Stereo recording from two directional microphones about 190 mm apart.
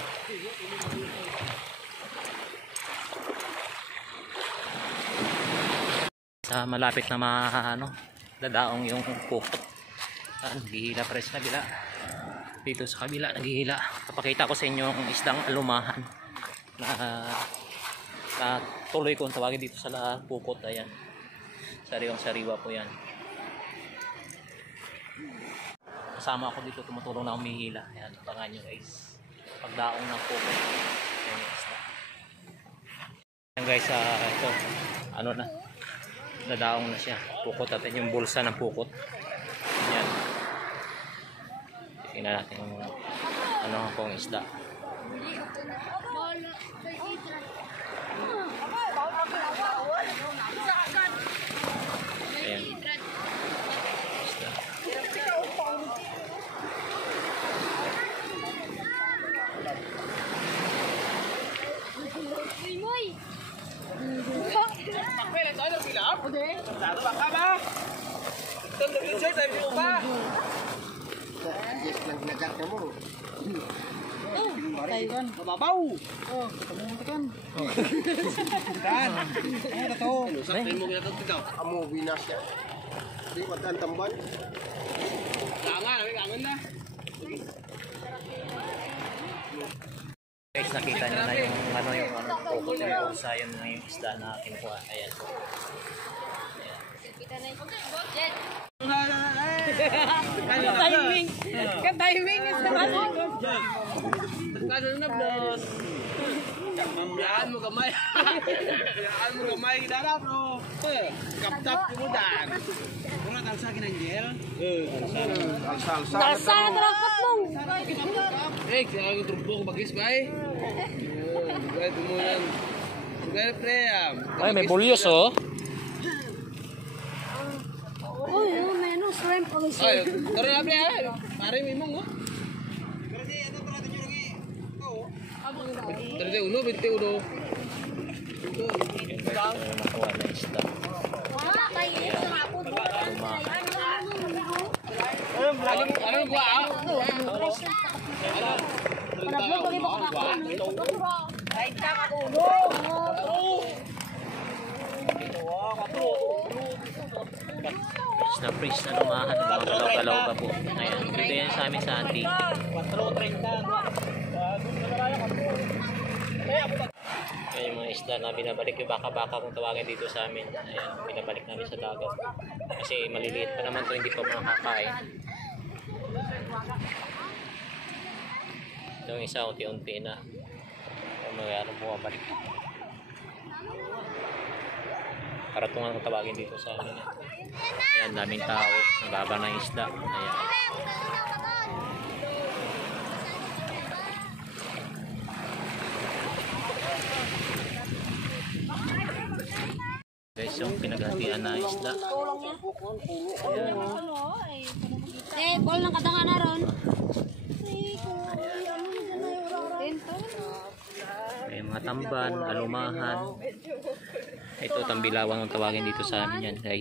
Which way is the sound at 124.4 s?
15° left (ahead or behind).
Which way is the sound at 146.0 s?
40° left (ahead or behind).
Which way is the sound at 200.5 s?
Centre (ahead or behind).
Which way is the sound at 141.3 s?
20° left (ahead or behind).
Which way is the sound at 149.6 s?
10° left (ahead or behind).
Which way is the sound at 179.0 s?
Centre (ahead or behind).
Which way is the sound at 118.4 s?
55° left (ahead or behind).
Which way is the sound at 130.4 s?
55° left (ahead or behind).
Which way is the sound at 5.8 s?
5° right (ahead or behind).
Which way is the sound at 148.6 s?
15° left (ahead or behind).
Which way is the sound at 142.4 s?
20° left (ahead or behind).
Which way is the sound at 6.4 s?
10° left (ahead or behind).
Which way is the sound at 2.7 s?
Centre (ahead or behind).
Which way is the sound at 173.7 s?
20° right (ahead or behind).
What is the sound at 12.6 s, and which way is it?
Speech, 10° left (ahead or behind).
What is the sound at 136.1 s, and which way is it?
A man's voice, 55° left (ahead or behind).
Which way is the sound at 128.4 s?
50° right (ahead or behind).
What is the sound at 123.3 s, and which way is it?
Speech, 60° left (ahead or behind).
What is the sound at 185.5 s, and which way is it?
Speech, 5° left (ahead or behind).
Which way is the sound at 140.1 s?
15° left (ahead or behind).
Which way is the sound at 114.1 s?
60° left (ahead or behind).